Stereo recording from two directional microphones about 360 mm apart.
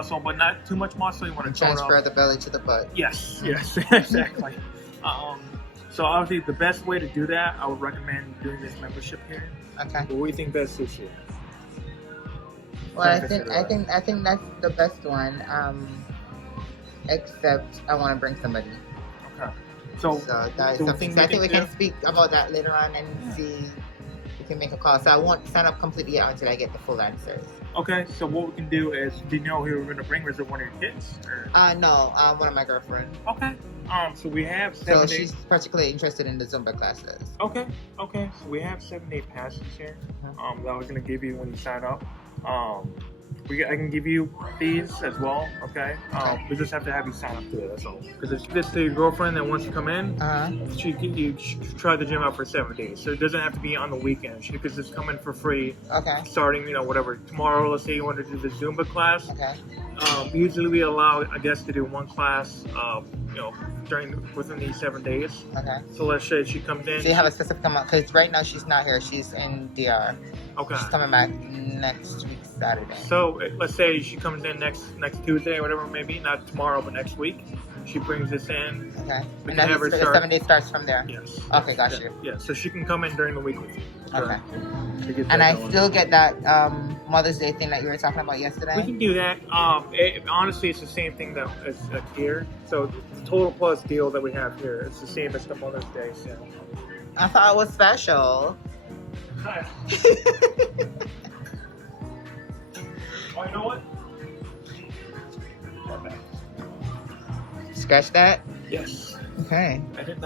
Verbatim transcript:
muscle, but not too much muscle. You want to transfer the belly to the butt. Yes, yes, exactly. um, so obviously, the best way to do that, I would recommend doing this membership here. Okay. What do you think best suits you? Well, I think I think I think that's the best one. Um, except I want to bring somebody. Okay. So, so that is something. So I think we can speak about that later on and yeah. see. We can make a call. So I won't sign up completely yet until I get the full answers. Okay. So what we can do is, do you know who we're going to bring? Or is it one of your kids? Or? Uh, no. Uh, one of my girlfriends. Okay. Um. So we have seven. So days. She's particularly interested in the Zumba classes. Okay. Okay. So we have seven day passes here. Um. That I was going to give you when you sign up. Um. We, I can give you these as well, okay? Um, we just have to have you sign up to it, that's all. Because it's this to your girlfriend that wants to come in, uh-huh. she you try the gym out for seven days. So it doesn't have to be on the weekend. She could just come in for free. Okay. Starting, you know, whatever. Tomorrow, let's say you want to do the Zumba class. Okay. Um, usually we allow a guest to do one class, uh, you know, during the, within these seven days. Okay. So let's say she comes in. So you have a specific amount, because right now she's not here. She's in D R. Okay. She's coming back next week, Saturday. So let's say she comes in next next Tuesday or whatever it may be, not tomorrow, but next week. She brings this in. Okay. We and then the seven days starts from there? Yes. Okay, got yeah. you. Yeah, so she can come in during the week with you. Okay. okay. And I still get that um, Mother's Day thing that you were talking about yesterday? We can do that. Um, it, honestly, it's the same thing that is uh, here. So the Total Plus deal that we have here, it's the same as the Mother's Day sale. I thought it was special. Oh, you know what? Scratch that? Yes. Okay. I did not.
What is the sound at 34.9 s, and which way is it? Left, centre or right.
Speech, left.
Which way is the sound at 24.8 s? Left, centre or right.
Left.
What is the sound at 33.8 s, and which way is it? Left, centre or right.
Speech, centre.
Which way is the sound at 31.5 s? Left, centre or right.
Left.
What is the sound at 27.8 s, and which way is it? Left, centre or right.
Speech, centre.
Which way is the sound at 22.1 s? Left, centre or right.
Left.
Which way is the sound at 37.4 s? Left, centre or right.
Centre.